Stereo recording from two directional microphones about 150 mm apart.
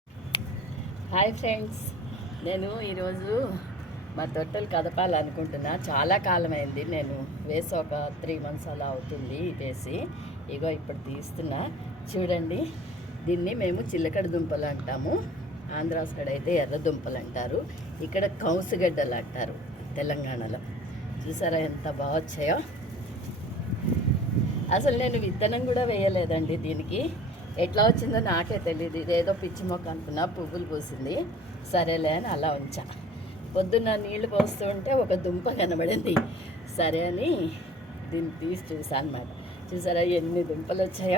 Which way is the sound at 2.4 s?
35° left (ahead or behind).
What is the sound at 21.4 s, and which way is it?
Speech, 55° left (ahead or behind).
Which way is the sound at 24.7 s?
45° left (ahead or behind).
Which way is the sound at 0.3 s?
35° left (ahead or behind).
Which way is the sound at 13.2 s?
55° left (ahead or behind).